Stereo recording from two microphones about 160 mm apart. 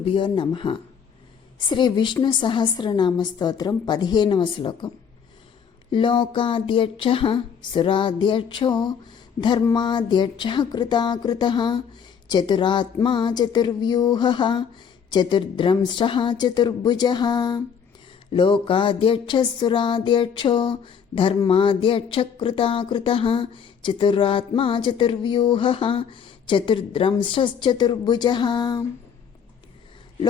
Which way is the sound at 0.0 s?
30° left (ahead or behind).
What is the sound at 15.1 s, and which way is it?
A woman's voice, 30° left (ahead or behind).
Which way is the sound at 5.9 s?
30° left (ahead or behind).